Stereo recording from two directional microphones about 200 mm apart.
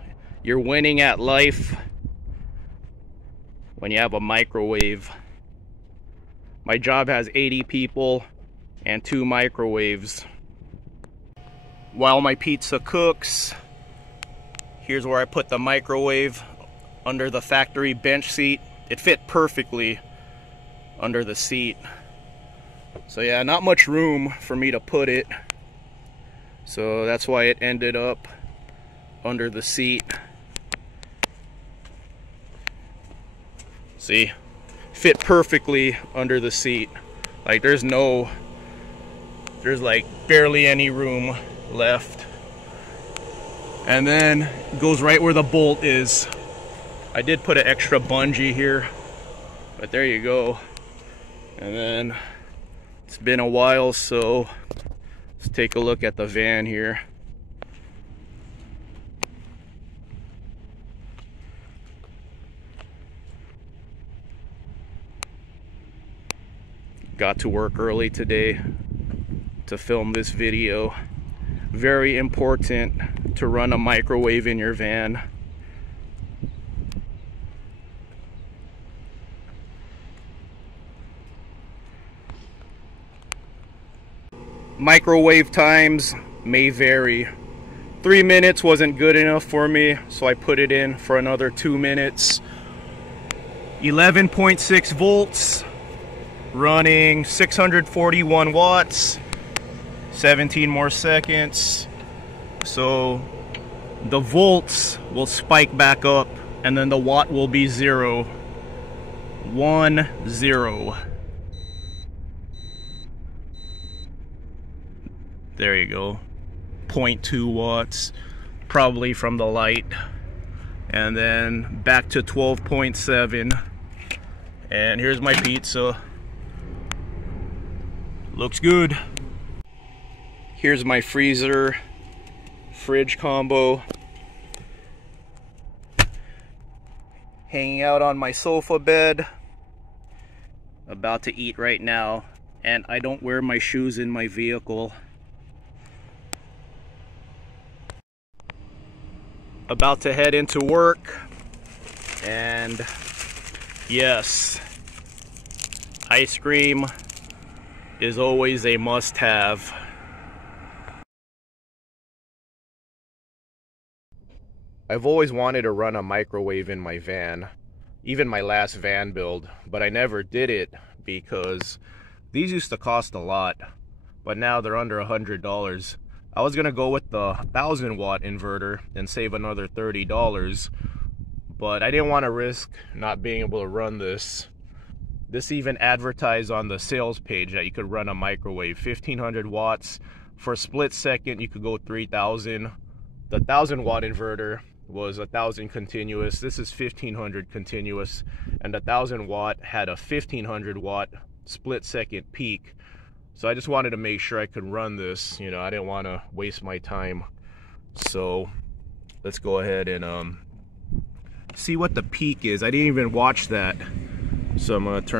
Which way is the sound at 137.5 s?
15° right (ahead or behind).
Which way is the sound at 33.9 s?
5° right (ahead or behind).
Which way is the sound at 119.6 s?
Centre (ahead or behind).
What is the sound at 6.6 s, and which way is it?
Speech, 5° right (ahead or behind).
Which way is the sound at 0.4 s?
5° right (ahead or behind).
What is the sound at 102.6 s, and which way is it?
A man's voice, 15° right (ahead or behind).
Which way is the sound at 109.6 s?
Centre (ahead or behind).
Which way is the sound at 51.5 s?
25° right (ahead or behind).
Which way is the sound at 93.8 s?
5° right (ahead or behind).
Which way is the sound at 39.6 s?
10° right (ahead or behind).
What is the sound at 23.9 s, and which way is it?
Speech, 10° right (ahead or behind).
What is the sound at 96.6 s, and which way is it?
A man's voice, 20° right (ahead or behind).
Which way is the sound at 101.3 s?
25° right (ahead or behind).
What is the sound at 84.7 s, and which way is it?
Speech, 5° right (ahead or behind).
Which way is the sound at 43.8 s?
20° right (ahead or behind).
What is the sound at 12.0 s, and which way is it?
Speech, 5° right (ahead or behind).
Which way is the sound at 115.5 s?
15° right (ahead or behind).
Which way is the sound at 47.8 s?
Centre (ahead or behind).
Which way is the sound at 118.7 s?
Centre (ahead or behind).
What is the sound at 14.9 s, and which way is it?
Speech, centre (ahead or behind).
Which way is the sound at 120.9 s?
10° right (ahead or behind).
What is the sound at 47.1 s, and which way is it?
Speech, centre (ahead or behind).